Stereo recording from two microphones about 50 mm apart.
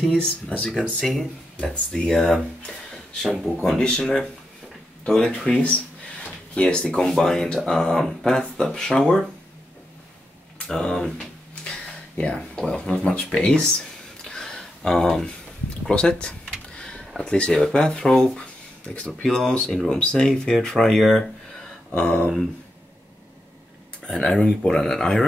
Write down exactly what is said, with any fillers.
These, as you can see, that's the uh, shampoo, conditioner, toiletries. Here's the combined um, bathtub shower. Um, yeah, well, not much space. Um, closet. At least you have a bathrobe, extra pillows, in-room safe, hair dryer, um, an ironing board and an iron.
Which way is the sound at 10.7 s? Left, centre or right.
Centre.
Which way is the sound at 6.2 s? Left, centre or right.
Left.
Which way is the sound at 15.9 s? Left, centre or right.
Centre.